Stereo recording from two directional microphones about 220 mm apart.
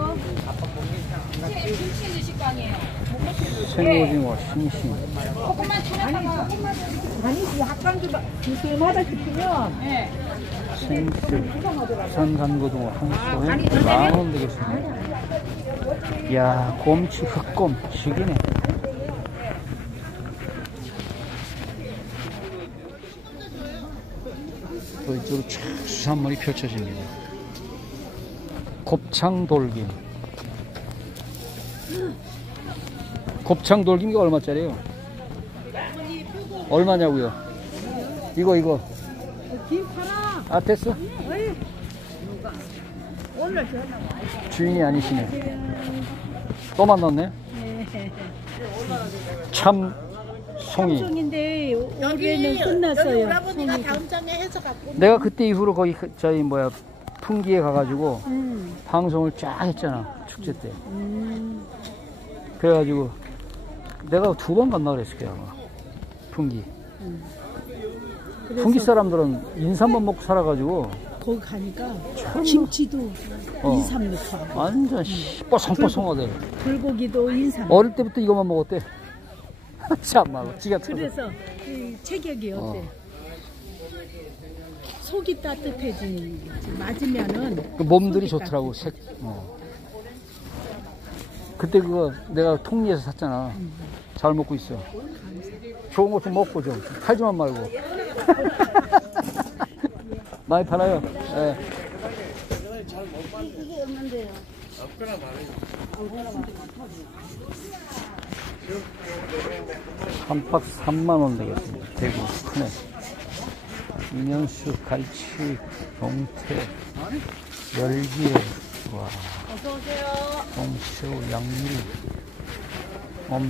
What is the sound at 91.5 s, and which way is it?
A man's voice, 10° right (ahead or behind).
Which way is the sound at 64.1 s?
15° right (ahead or behind).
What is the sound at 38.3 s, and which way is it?
A man's voice, 10° right (ahead or behind).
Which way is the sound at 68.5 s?
10° right (ahead or behind).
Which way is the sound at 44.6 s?
15° right (ahead or behind).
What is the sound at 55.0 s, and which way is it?
Speech, 5° right (ahead or behind).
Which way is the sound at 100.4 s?
10° right (ahead or behind).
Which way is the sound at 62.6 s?
5° right (ahead or behind).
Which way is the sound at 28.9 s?
10° right (ahead or behind).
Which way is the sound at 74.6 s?
5° right (ahead or behind).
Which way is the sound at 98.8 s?
5° right (ahead or behind).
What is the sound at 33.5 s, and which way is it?
Speech, 5° right (ahead or behind).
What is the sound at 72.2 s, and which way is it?
A woman's voice, 15° right (ahead or behind).